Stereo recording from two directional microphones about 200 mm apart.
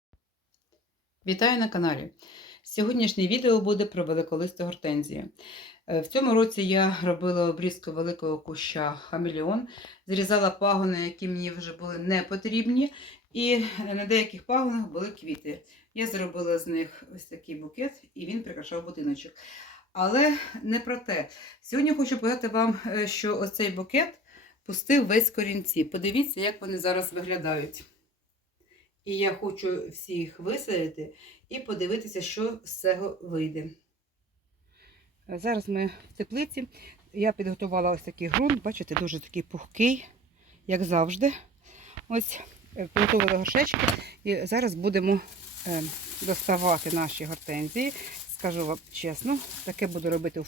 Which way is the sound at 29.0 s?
25° left (ahead or behind).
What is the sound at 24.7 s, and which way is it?
Speech, 40° left (ahead or behind).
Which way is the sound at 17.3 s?
40° left (ahead or behind).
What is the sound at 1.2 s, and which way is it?
Speech, 20° left (ahead or behind).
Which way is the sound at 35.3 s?
50° right (ahead or behind).